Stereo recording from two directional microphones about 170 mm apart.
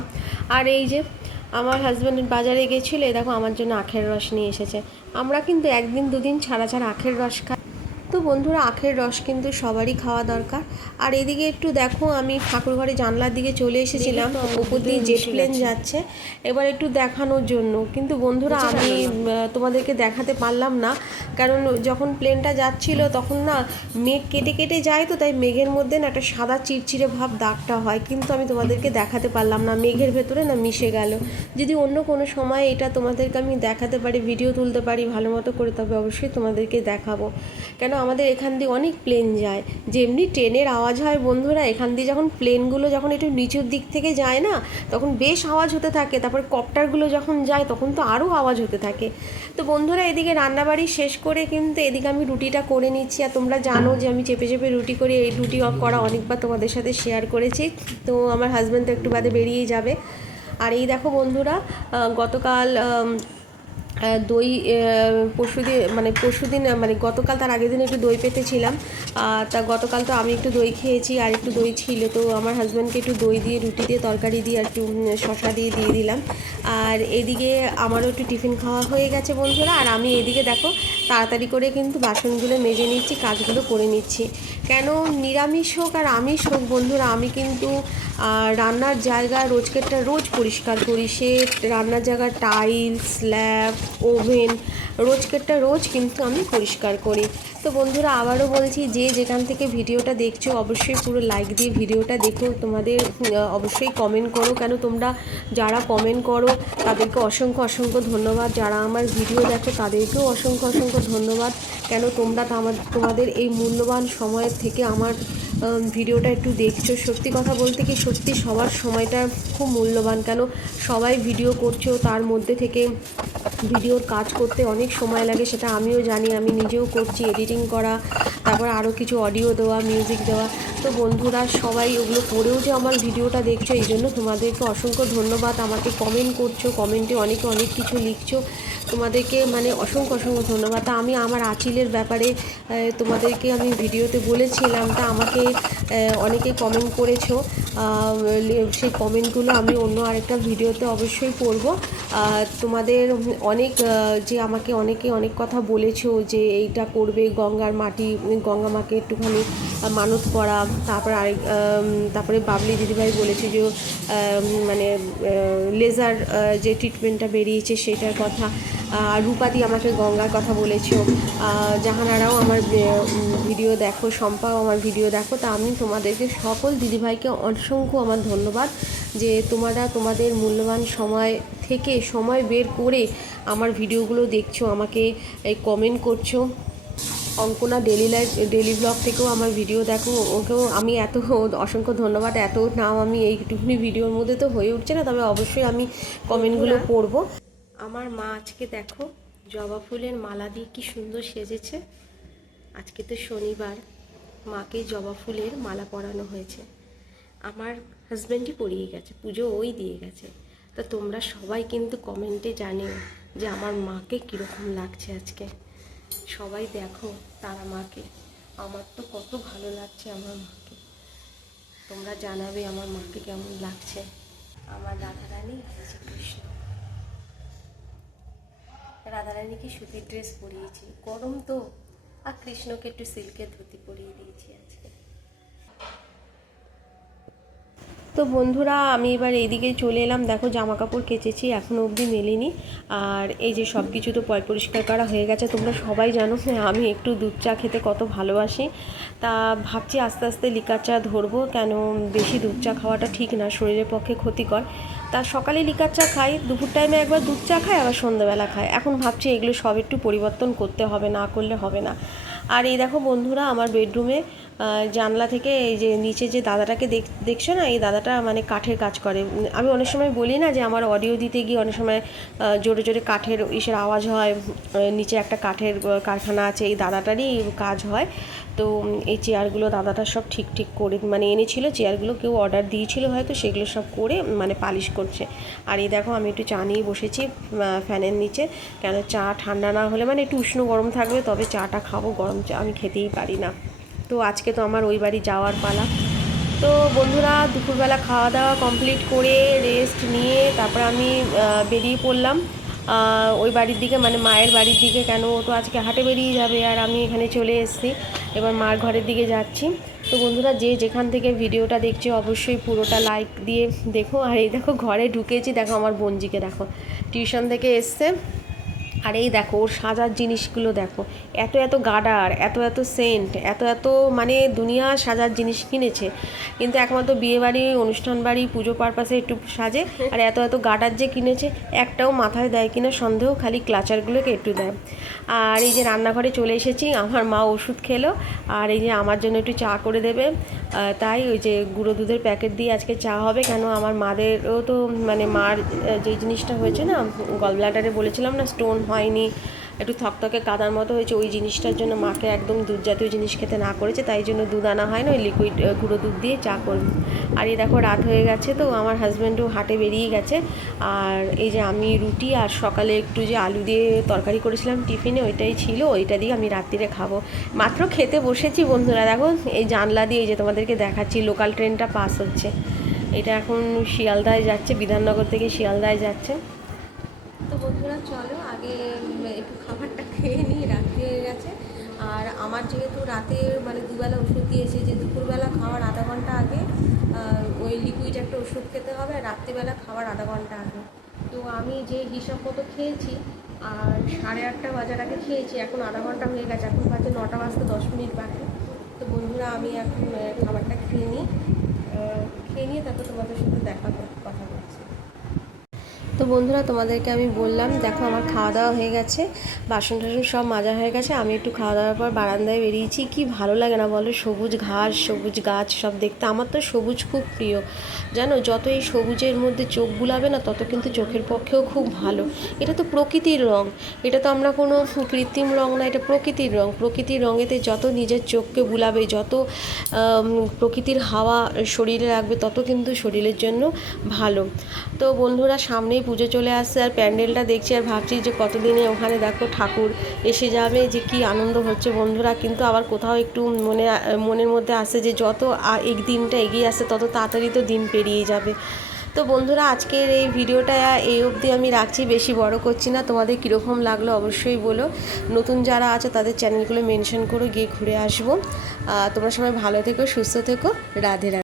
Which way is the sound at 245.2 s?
10° right (ahead or behind).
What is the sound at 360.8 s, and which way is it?
A woman's voice, 10° right (ahead or behind).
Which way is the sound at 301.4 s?
10° right (ahead or behind).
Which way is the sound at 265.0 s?
5° right (ahead or behind).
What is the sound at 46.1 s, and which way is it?
A woman's voice, 15° right (ahead or behind).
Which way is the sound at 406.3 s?
20° right (ahead or behind).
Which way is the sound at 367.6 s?
5° right (ahead or behind).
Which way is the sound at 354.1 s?
Centre (ahead or behind).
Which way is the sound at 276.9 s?
5° right (ahead or behind).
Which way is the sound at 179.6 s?
20° right (ahead or behind).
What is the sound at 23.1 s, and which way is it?
A woman's voice, 20° right (ahead or behind).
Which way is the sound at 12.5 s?
20° right (ahead or behind).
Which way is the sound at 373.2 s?
5° right (ahead or behind).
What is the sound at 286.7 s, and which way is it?
A woman's voice, centre (ahead or behind).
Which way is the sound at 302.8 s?
5° right (ahead or behind).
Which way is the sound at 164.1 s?
15° right (ahead or behind).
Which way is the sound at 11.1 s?
Centre (ahead or behind).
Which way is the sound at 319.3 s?
5° right (ahead or behind).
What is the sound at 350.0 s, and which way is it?
Speech, 5° right (ahead or behind).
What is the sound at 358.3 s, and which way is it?
A woman's voice, 5° right (ahead or behind).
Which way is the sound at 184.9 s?
30° left (ahead or behind).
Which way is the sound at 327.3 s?
10° right (ahead or behind).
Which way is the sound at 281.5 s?
Centre (ahead or behind).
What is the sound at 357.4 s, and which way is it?
Speech, 40° left (ahead or behind).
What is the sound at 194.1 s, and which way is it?
A woman's voice, 20° right (ahead or behind).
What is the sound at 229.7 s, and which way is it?
A woman's voice, 15° left (ahead or behind).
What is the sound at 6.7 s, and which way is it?
A woman's voice, 15° right (ahead or behind).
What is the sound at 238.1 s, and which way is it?
Speech, 15° right (ahead or behind).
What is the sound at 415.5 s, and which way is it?
A woman's voice, 10° right (ahead or behind).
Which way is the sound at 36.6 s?
15° right (ahead or behind).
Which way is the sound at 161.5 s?
15° right (ahead or behind).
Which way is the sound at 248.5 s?
35° left (ahead or behind).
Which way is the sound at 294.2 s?
5° right (ahead or behind).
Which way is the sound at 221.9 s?
5° left (ahead or behind).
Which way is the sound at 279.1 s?
5° right (ahead or behind).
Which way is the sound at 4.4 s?
30° left (ahead or behind).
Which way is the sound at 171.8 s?
25° right (ahead or behind).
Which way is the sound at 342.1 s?
5° right (ahead or behind).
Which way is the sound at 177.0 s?
20° right (ahead or behind).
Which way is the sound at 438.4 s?
5° right (ahead or behind).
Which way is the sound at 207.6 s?
Centre (ahead or behind).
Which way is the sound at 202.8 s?
Centre (ahead or behind).